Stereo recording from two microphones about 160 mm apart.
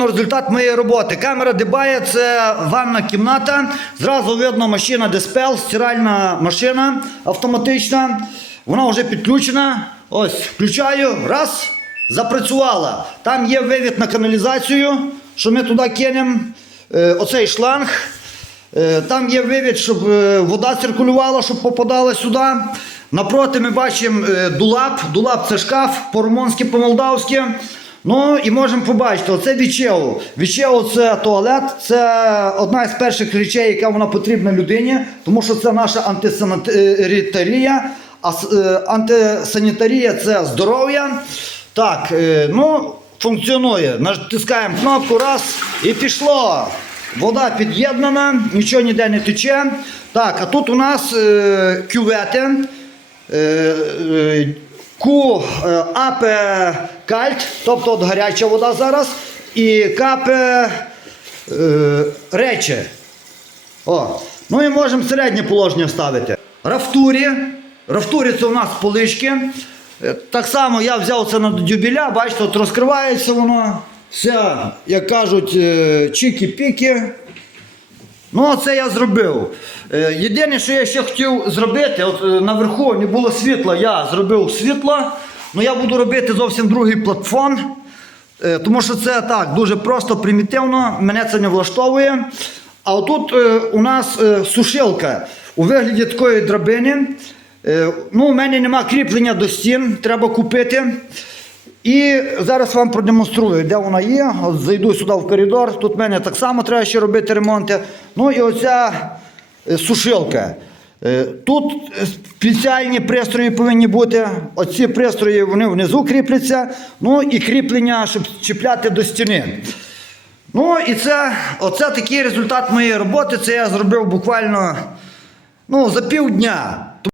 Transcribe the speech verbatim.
Результат моєї роботи. Камера Дебая – це ванна кімната. Зразу видно машина Dispel, стиральна машина автоматична. Вона вже підключена. Ось, включаю. Раз. Запрацювала. Там є вивід на каналізацію, що ми туди кинемо. Оцей шланг. Там є вивід, щоб вода циркулювала, щоб попадала сюди. Напроти ми бачимо дулап. Дулап – це шкаф, по-румунськи, по-молдавськи. Ну і можемо побачити, оце Вічео. Вічео – це туалет, це одна з перших речей, яка вона потрібна людині, тому що це наша антисанітарія, а антисанітарія – це здоров'я. Так, ну, функціонує. Натискаємо кнопку, раз, і пішло. Вода під'єднана, нічого ніде не тече. Так, а тут у нас е, кювети. Е, е, Ку апе кальт, тобто от гаряча вода зараз, і капе е, рече. О. Ну і можемо середнє положення ставити. Рафтурі. Рафтурі це у нас полички. Так само я взяв це на дюбеля, бачите, от розкривається воно. Все, як кажуть, чікі-піки. Ну, це я зробив. Єдине, що я ще хотів зробити, от наверху не було світла, я зробив світло. Ну, я буду робити зовсім другий платформ. Тому що це так, дуже просто, примітивно, мене це не влаштовує. А отут у нас сушилка у вигляді такої драбини. Ну, у мене нема кріплення до стін, треба купити. І зараз вам продемонструю, де вона є. От зайду сюди в коридор, тут в мене так само треба ще робити ремонти. Ну і оця сушилка. Тут спеціальні пристрої повинні бути. Оці пристрої, вони внизу кріпляться. Ну і кріплення, щоб чіпляти до стіни. Ну і це, оце такий результат моєї роботи. Це я зробив буквально ну, за півдня.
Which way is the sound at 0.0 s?
Centre (ahead or behind).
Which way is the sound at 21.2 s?
5° right (ahead or behind).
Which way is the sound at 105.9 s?
10° left (ahead or behind).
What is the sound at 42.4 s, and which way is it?
Speech, 5° right (ahead or behind).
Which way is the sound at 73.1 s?
60° left (ahead or behind).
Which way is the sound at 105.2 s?
10° left (ahead or behind).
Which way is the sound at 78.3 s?
15° left (ahead or behind).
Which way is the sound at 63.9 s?
10° left (ahead or behind).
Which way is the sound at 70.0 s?
10° left (ahead or behind).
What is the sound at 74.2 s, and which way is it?
A man's voice, 90° left.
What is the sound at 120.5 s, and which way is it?
Speech, 10° left (ahead or behind).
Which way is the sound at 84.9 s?
10° left (ahead or behind).